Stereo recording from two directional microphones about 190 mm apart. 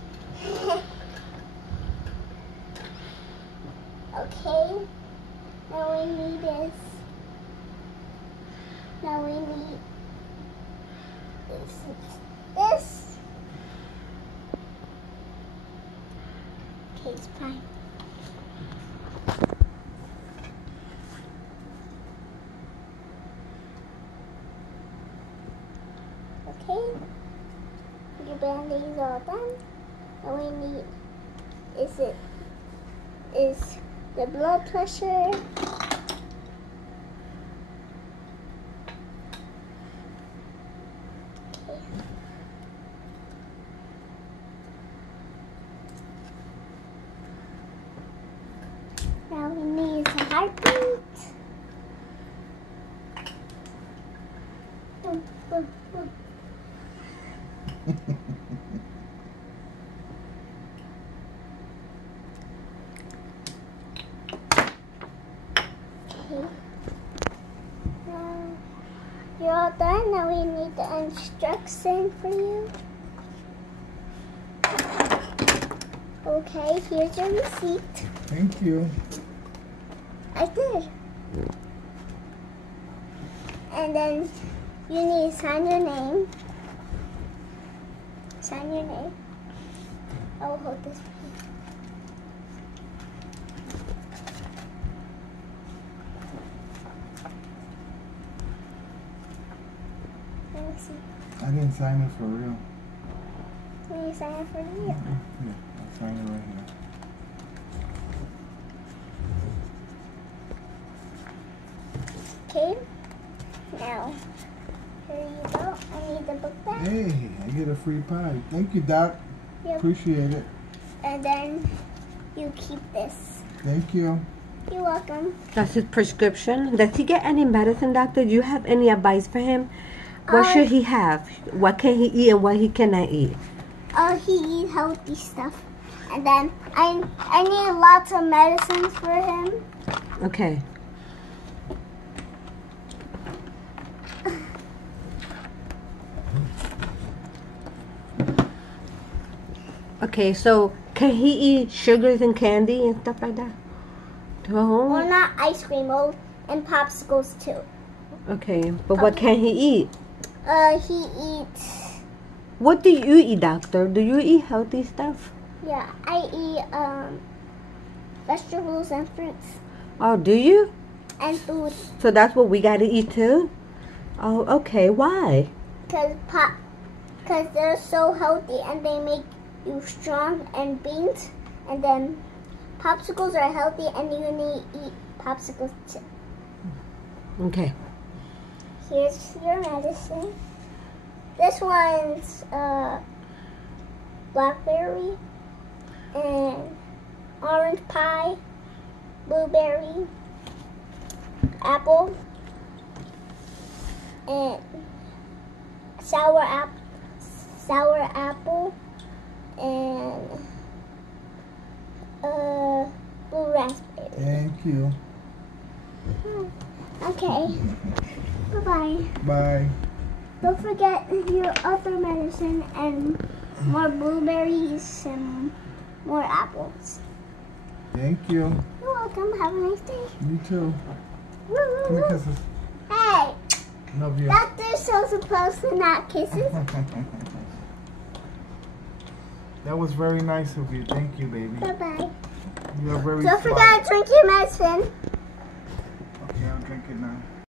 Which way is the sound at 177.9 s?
10° right (ahead or behind).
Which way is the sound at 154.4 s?
Centre (ahead or behind).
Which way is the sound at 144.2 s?
20° left (ahead or behind).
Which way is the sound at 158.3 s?
Centre (ahead or behind).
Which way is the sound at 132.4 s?
5° right (ahead or behind).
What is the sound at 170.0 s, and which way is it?
Speech, centre (ahead or behind).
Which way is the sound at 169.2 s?
10° right (ahead or behind).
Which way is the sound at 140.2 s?
Centre (ahead or behind).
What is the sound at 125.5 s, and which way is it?
A woman's voice, 5° right (ahead or behind).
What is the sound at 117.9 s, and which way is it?
Speech, 25° right (ahead or behind).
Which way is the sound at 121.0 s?
5° right (ahead or behind).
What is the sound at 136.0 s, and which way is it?
A woman's voice, centre (ahead or behind).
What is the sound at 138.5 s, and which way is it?
A child's voice, 25° left (ahead or behind).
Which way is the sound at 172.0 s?
5° left (ahead or behind).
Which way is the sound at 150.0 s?
5° left (ahead or behind).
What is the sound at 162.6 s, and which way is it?
A child's voice, 5° left (ahead or behind).